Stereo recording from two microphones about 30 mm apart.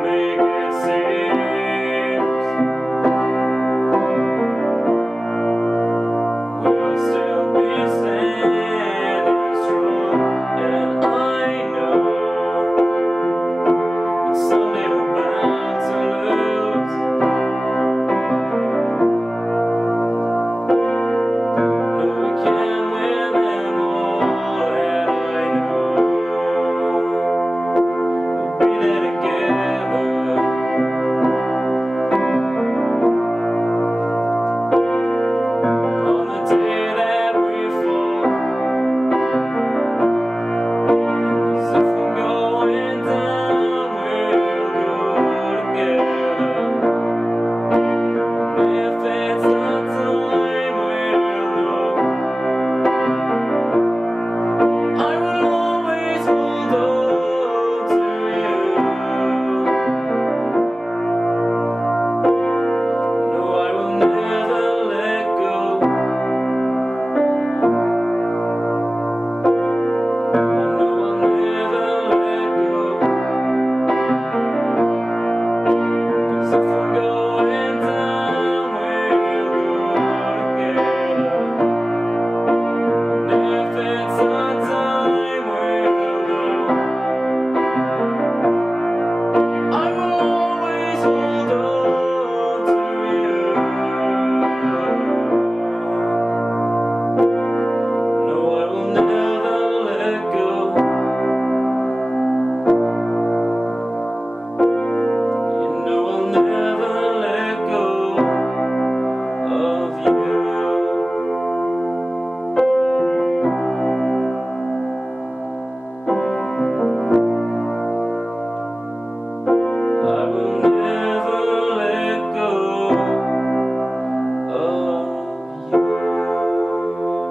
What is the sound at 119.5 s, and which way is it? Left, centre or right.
Music, left.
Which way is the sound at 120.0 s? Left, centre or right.
Centre.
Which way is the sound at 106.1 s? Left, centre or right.
Centre.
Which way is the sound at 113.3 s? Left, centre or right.
Centre.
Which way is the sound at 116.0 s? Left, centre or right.
Centre.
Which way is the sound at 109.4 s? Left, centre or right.
Centre.